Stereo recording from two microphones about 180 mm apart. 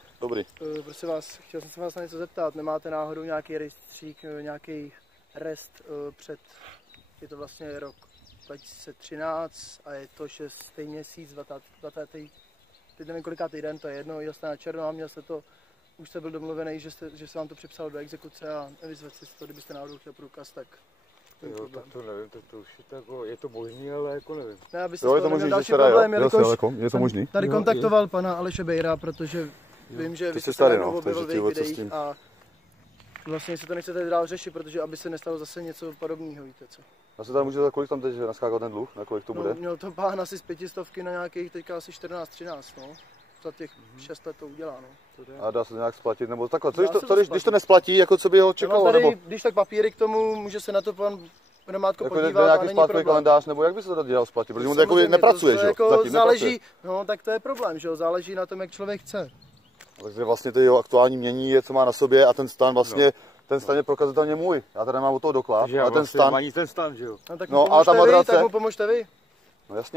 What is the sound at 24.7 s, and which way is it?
Speech, 5° right (ahead or behind).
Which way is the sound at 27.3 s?
5° right (ahead or behind).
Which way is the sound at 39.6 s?
5° right (ahead or behind).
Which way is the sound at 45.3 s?
20° right (ahead or behind).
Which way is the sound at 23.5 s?
20° left (ahead or behind).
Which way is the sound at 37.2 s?
20° right (ahead or behind).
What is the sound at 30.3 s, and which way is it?
Speech, 15° right (ahead or behind).